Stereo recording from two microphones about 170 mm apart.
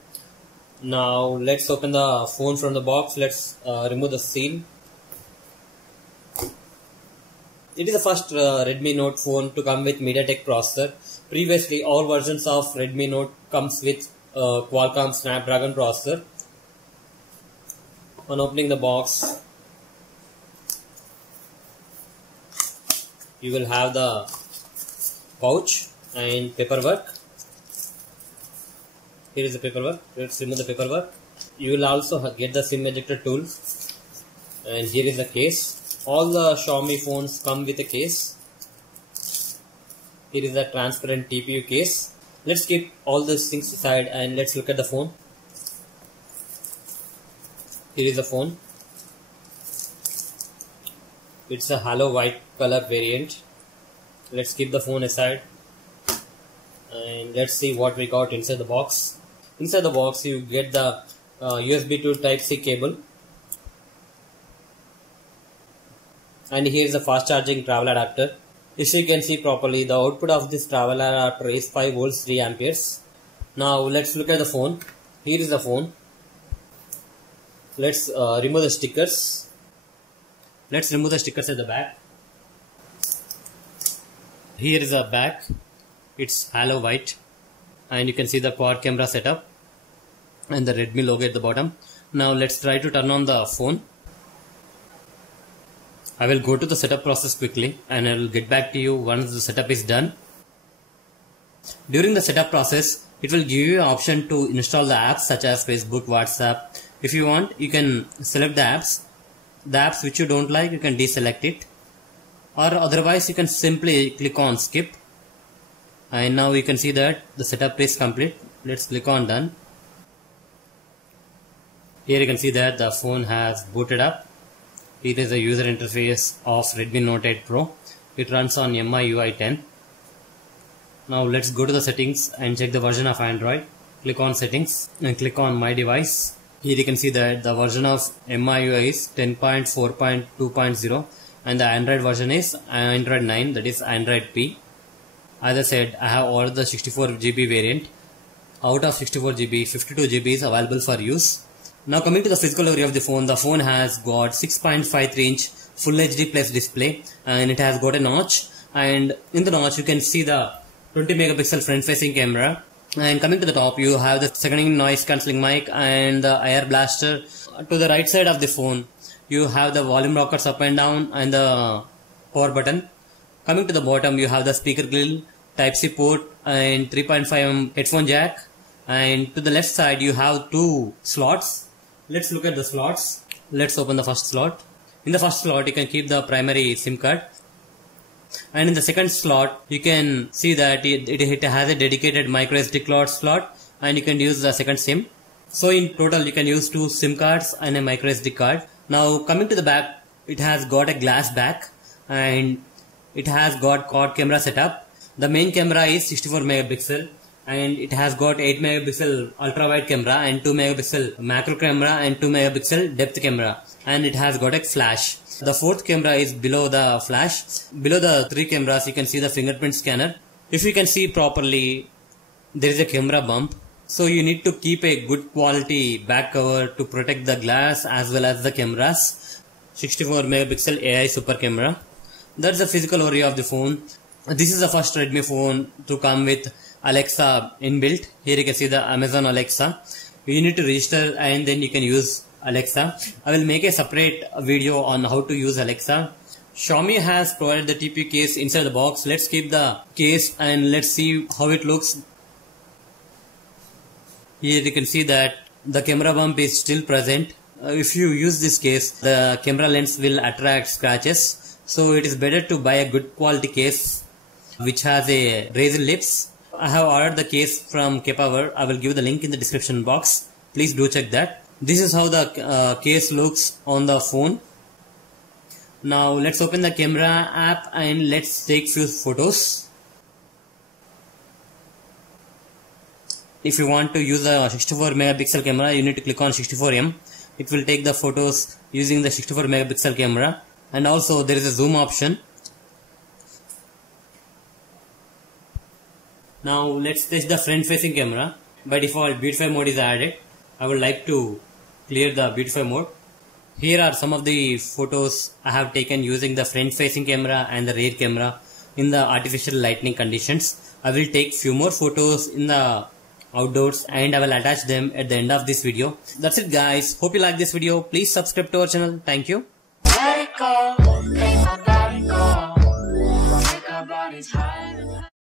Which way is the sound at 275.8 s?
65° left (ahead or behind).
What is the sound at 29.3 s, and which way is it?
Speech, 30° left (ahead or behind).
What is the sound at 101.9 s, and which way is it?
Speech, 75° left (ahead or behind).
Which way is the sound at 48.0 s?
25° left (ahead or behind).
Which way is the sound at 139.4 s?
70° left (ahead or behind).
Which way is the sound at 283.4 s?
65° left (ahead or behind).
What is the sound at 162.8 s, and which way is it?
Speech, 65° left (ahead or behind).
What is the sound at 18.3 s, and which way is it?
Speech, 35° left (ahead or behind).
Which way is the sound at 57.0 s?
30° left (ahead or behind).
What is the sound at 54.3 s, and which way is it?
Speech, 30° left (ahead or behind).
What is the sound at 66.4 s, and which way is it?
Speech, 25° left (ahead or behind).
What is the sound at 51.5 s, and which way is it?
Speech, 30° left (ahead or behind).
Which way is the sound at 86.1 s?
60° left (ahead or behind).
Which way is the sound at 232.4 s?
75° left (ahead or behind).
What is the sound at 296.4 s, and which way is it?
Speech, 50° left (ahead or behind).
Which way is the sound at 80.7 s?
75° left (ahead or behind).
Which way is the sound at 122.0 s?
75° left (ahead or behind).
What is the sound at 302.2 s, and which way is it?
Speech, 50° left (ahead or behind).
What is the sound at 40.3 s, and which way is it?
Speech, 30° left (ahead or behind).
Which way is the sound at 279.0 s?
70° left (ahead or behind).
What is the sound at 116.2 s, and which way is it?
Speech, 70° left (ahead or behind).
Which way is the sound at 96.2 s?
75° left (ahead or behind).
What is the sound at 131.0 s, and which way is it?
Speech, 75° left (ahead or behind).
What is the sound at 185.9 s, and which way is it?
Speech, 80° left.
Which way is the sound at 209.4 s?
75° left (ahead or behind).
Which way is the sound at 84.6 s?
55° left (ahead or behind).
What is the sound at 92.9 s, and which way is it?
Speech, 75° left (ahead or behind).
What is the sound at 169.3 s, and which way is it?
A man's voice, 75° left (ahead or behind).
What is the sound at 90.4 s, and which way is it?
Speech, 70° left (ahead or behind).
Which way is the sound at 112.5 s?
70° left (ahead or behind).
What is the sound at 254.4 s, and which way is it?
Speech, 75° left (ahead or behind).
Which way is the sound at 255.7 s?
65° left (ahead or behind).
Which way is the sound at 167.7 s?
55° left (ahead or behind).